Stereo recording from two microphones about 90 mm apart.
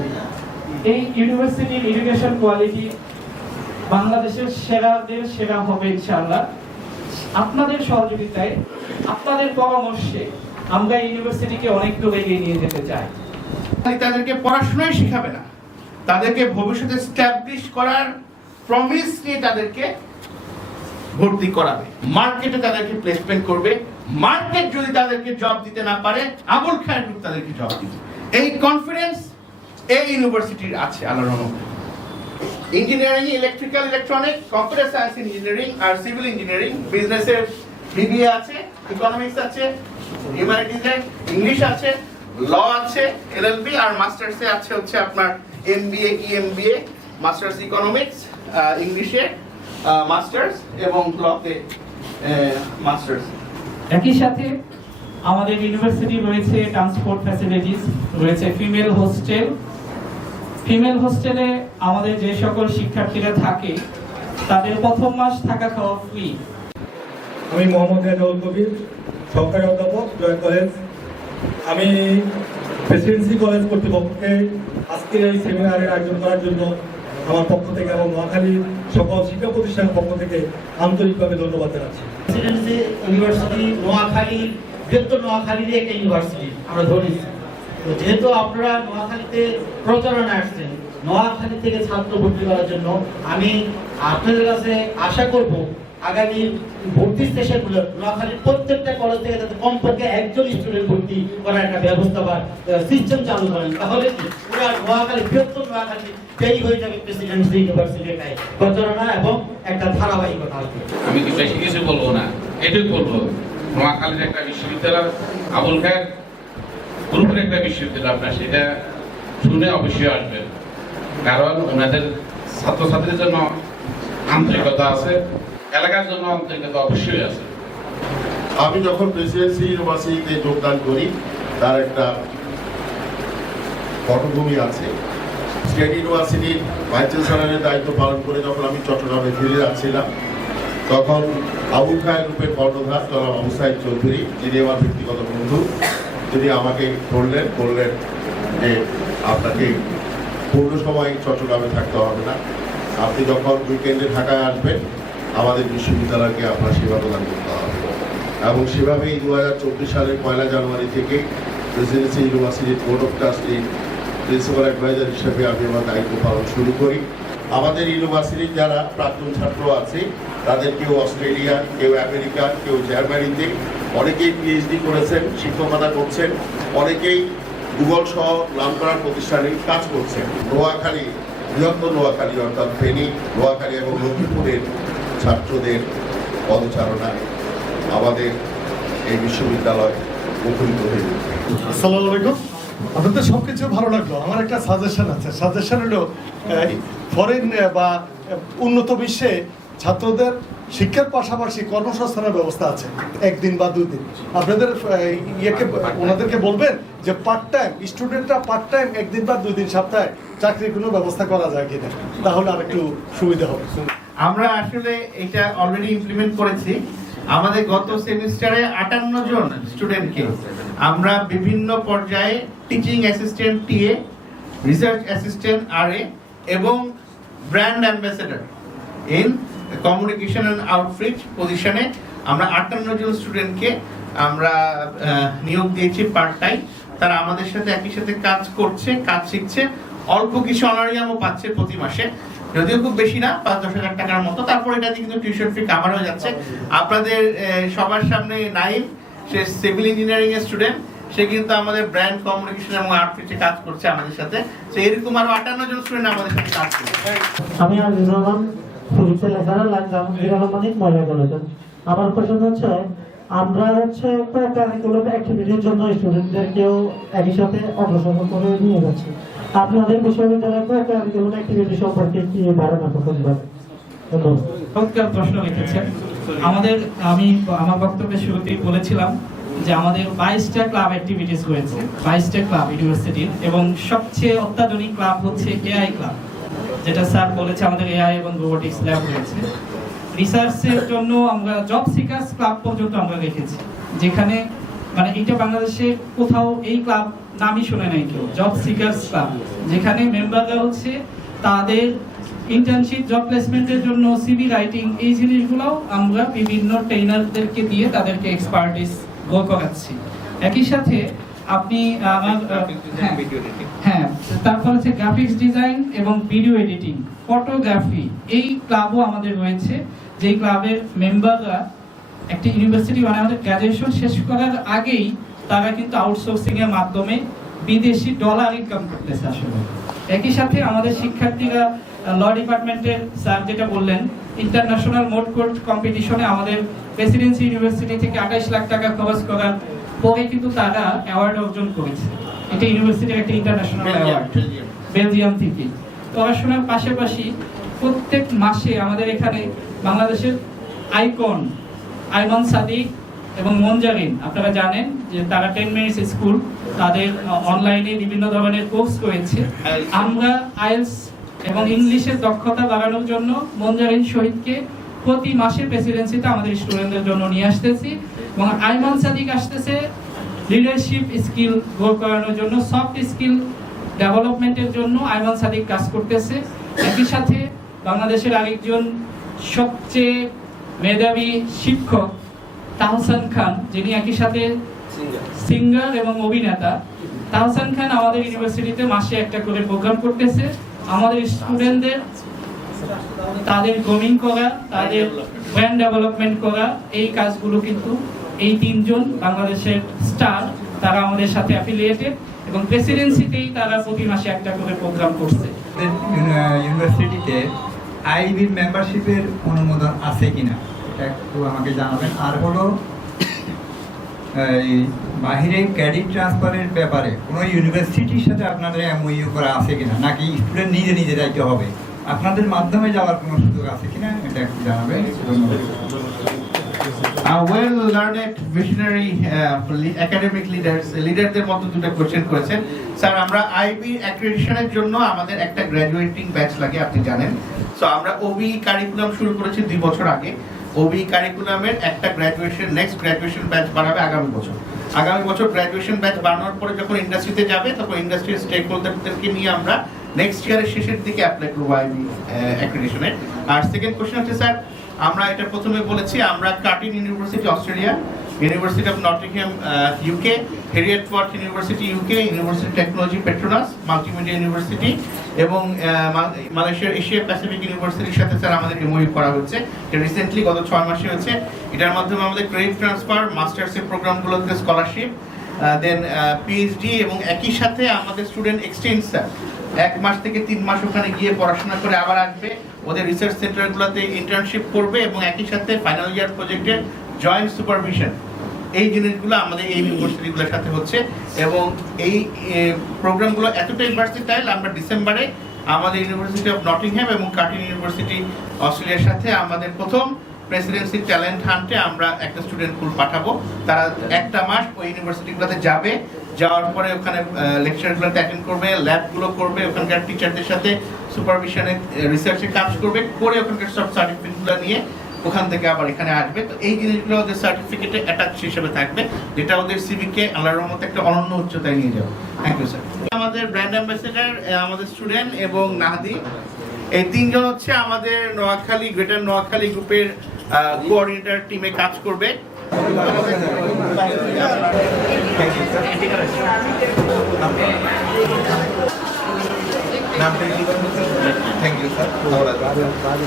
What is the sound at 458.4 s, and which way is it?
Speech, centre (ahead or behind).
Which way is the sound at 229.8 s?
Centre (ahead or behind).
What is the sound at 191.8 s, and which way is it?
A woman's voice, 10° left (ahead or behind).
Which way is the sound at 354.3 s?
10° right (ahead or behind).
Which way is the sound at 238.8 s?
10° right (ahead or behind).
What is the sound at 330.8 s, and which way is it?
A man's voice, 15° right (ahead or behind).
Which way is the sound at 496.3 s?
10° left (ahead or behind).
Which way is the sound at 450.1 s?
Centre (ahead or behind).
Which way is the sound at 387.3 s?
10° right (ahead or behind).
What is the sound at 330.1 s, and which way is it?
Speech, 15° right (ahead or behind).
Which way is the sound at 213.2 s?
10° right (ahead or behind).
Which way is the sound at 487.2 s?
15° left (ahead or behind).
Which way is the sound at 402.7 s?
10° right (ahead or behind).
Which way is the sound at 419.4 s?
5° right (ahead or behind).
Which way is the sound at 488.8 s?
15° left (ahead or behind).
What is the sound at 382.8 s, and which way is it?
Speech, 10° right (ahead or behind).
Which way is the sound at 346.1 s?
15° right (ahead or behind).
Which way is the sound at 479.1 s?
5° left (ahead or behind).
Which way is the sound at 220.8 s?
10° right (ahead or behind).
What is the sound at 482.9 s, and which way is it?
Speech, 10° left (ahead or behind).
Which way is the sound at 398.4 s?
20° right (ahead or behind).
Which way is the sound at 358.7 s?
5° right (ahead or behind).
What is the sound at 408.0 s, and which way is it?
A man's voice, 5° right (ahead or behind).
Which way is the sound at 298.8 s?
10° right (ahead or behind).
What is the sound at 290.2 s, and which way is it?
A woman's voice, 10° right (ahead or behind).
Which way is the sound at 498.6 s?
5° left (ahead or behind).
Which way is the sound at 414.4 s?
Centre (ahead or behind).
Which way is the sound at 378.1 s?
5° right (ahead or behind).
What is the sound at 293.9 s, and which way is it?
A woman's voice, 5° right (ahead or behind).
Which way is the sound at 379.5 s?
10° right (ahead or behind).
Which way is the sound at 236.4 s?
5° right (ahead or behind).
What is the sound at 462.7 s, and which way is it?
Speech, 5° left (ahead or behind).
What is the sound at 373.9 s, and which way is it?
Speech, 10° right (ahead or behind).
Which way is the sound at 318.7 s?
5° right (ahead or behind).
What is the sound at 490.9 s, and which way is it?
Speech, 10° left (ahead or behind).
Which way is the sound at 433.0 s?
Centre (ahead or behind).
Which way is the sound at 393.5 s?
10° right (ahead or behind).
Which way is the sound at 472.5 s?
5° left (ahead or behind).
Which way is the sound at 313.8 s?
5° right (ahead or behind).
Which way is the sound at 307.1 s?
5° left (ahead or behind).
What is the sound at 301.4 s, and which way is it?
A woman's voice, 10° right (ahead or behind).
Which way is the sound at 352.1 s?
10° right (ahead or behind).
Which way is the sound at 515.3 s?
5° left (ahead or behind).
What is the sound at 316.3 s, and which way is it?
Speech, 10° right (ahead or behind).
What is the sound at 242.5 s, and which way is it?
Speech, 5° right (ahead or behind).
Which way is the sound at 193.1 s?
5° left (ahead or behind).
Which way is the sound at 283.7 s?
Centre (ahead or behind).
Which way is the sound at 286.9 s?
5° right (ahead or behind).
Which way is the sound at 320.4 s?
10° right (ahead or behind).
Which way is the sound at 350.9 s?
5° right (ahead or behind).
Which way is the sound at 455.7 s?
Centre (ahead or behind).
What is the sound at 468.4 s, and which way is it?
Speech, centre (ahead or behind).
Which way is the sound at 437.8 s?
5° right (ahead or behind).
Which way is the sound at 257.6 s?
5° right (ahead or behind).